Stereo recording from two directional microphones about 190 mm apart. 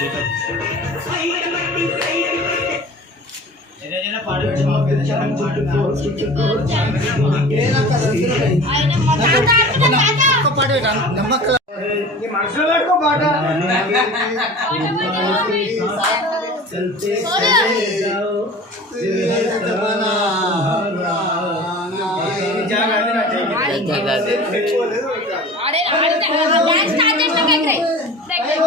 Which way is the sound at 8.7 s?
35° right (ahead or behind).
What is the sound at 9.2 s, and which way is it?
A child's voice, 50° right (ahead or behind).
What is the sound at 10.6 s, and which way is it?
A man's voice, 70° right (ahead or behind).